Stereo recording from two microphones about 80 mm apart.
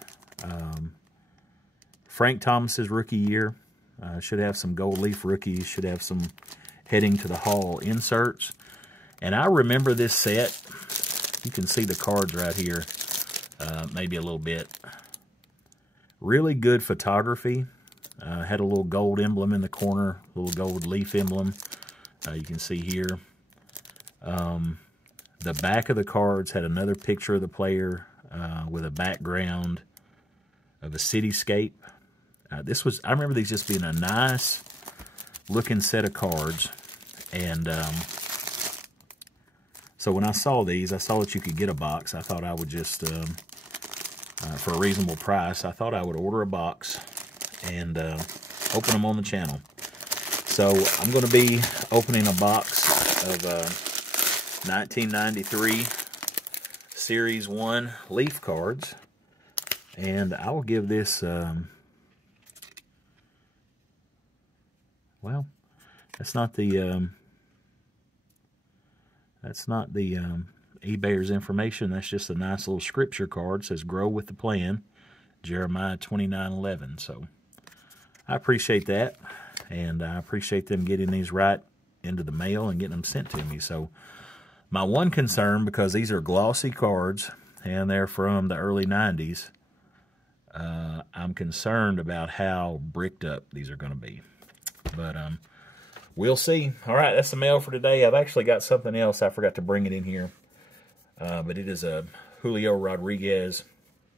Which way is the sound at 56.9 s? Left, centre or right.
Right.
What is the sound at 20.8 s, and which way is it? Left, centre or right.
Speech, centre.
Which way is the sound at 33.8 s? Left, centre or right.
Left.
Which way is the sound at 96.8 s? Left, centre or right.
Left.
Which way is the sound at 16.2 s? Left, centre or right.
Left.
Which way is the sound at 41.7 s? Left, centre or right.
Left.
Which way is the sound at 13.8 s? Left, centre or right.
Centre.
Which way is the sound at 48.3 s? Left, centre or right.
Right.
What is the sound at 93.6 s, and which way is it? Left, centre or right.
Speech, centre.